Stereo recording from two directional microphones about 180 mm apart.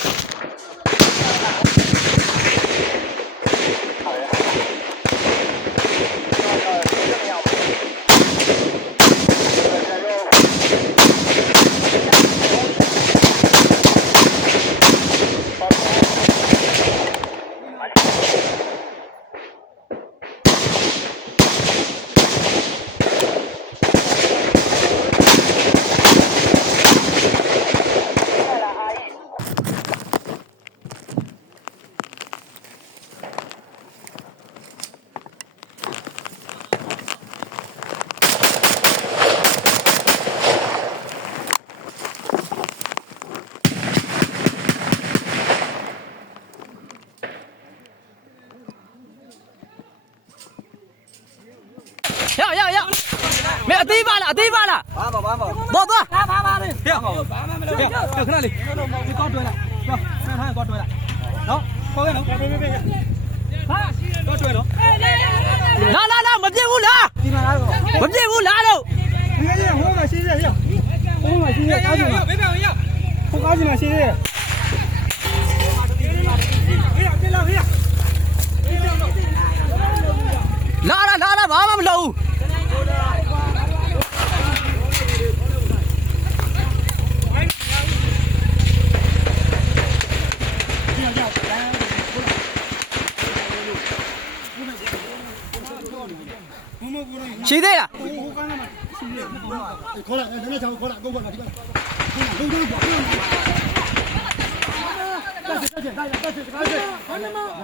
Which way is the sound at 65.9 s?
25° right (ahead or behind).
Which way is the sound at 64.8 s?
50° left (ahead or behind).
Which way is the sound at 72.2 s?
65° right (ahead or behind).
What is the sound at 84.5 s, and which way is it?
Vehicle, 60° right (ahead or behind).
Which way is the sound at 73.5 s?
50° right (ahead or behind).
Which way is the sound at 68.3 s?
Centre (ahead or behind).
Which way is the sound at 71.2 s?
50° left (ahead or behind).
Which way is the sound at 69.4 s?
55° left (ahead or behind).